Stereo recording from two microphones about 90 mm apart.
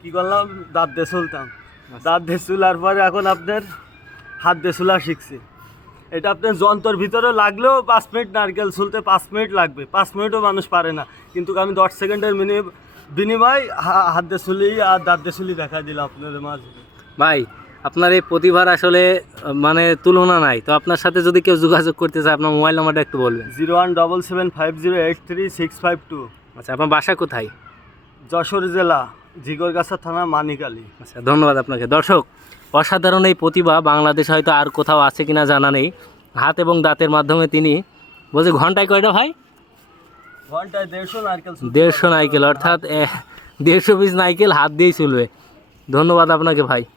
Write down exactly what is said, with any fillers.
কি করলাম, দাঁত দিয়ে চলতাম, দাঁত দিয়ে চুলার পরে এখন আপনার হাত দিয়ে চুলা শিখছি। এটা আপনার যন্ত্রের ভিতরে লাগলেও পাঁচ মিনিট নারকেল ছুলতে পাঁচ মিনিট লাগবে, পাঁচ মিনিটও মানুষ পারে না, কিন্তু আমি দশ সেকেন্ডের মিনি বিনিময় হাত দিয়ে চুলি আর দাঁত দিয়ে চুলি দেখা দিলাম আপনাদের মাঝে। ভাই আপনার এই প্রতিভার আসলে মানে তুলনা নাই, তো আপনার সাথে যদি কেউ যোগাযোগ করতে চায় আপনার মোবাইল নাম্বারটা একটু বলবেন। Zero one double seven five zero eight three six five two. আচ্ছা, আপনার বাসা কোথায়? যশোর জেলা, ঝিগরগাছা থানা, মানিকালী। আচ্ছা, ধন্যবাদ আপনাকে। দর্শক, অসাধারণ এই প্রতিভা বাংলাদেশ হয়তো আর কোথাও আছে কিনা জানা নেই। হাত এবং দাঁতের মাধ্যমে তিনি বলছে ঘন্টায় কয়টা ভাই? ঘন্টায় দেড়শো নারকেল, দেড়শো নারকেল অর্থাৎ দেড়শো পিস নারকেল হাত দিয়েই চলবে। ধন্যবাদ আপনাকে ভাই।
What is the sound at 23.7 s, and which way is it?
A man's voice, 30° left (ahead or behind).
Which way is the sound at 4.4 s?
25° left (ahead or behind).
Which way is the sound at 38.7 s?
65° left (ahead or behind).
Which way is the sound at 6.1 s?
30° left (ahead or behind).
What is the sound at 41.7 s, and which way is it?
A man's voice, 50° left (ahead or behind).